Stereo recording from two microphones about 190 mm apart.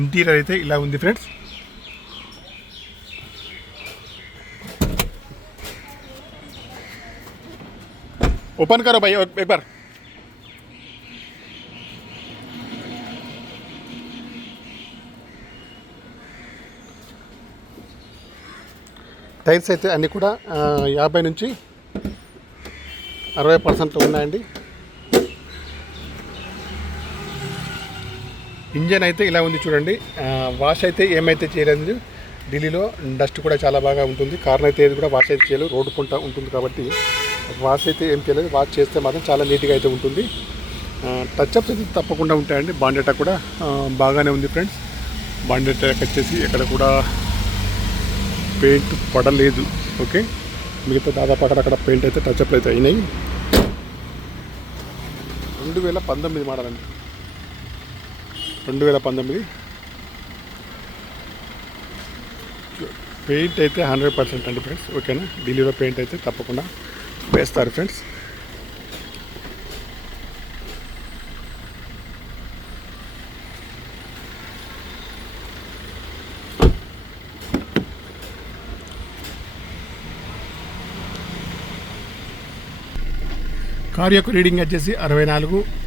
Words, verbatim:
Interior అయితే ఇలా ఉంది ఫ్రెండ్స్. ओपन करो भाई एक बार. టైర్స్ అయితే అన్నీ కూడా యాభై నుంచి అరవై పర్సెంట్ ఉన్నాయండి. ఇంజన్ అయితే ఇలా ఉంది చూడండి. వాష్ అయితే ఏమైతే చేయలేదు. ఢిల్లీలో డస్ట్ కూడా చాలా బాగా ఉంటుంది. కార్ని అయితే ఏది కూడా వాష్ అయితే చేయలేదు, రోడ్డు పంట ఉంటుంది కాబట్టి వాష్ అయితే ఏం చేయలేదు. వాష్ చేస్తే మాత్రం చాలా నీట్గా అయితే ఉంటుంది. టచ్అప్స్ అయితే తప్పకుండా ఉంటాయండి. బాండెటా కూడా బాగానే ఉంది ఫ్రెండ్స్. బాండెటా వచ్చేసి ఎక్కడ కూడా పెయింట్ పడలేదు. ఓకే, మిగతా దాదాపు అక్కడక్కడ పెయింట్ అయితే టచ్అప్లు అయితే అయినాయి. రెండు వేల పంతొమ్మిది మోడల్ అండి, రెండు వేల పంతొమ్మిది పెయింట్ అయితే హండ్రెడ్ పర్సెంట్ అండి ఫ్రెండ్స్. ఓకేనా, ఢిల్లీలో పెయింట్ అయితే తప్పకుండా వేస్తారు ఫ్రెండ్స్. కార్ యొక్క రీడింగ్ వచ్చేసి అరవై నాలుగు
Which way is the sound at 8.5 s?
25° right (ahead or behind).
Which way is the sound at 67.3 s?
15° right (ahead or behind).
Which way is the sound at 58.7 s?
5° right (ahead or behind).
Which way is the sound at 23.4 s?
30° right (ahead or behind).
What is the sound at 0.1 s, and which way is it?
A man's voice, 5° right (ahead or behind).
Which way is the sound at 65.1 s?
Centre (ahead or behind).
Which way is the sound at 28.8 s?
5° right (ahead or behind).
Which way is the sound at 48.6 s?
25° right (ahead or behind).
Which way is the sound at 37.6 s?
5° left (ahead or behind).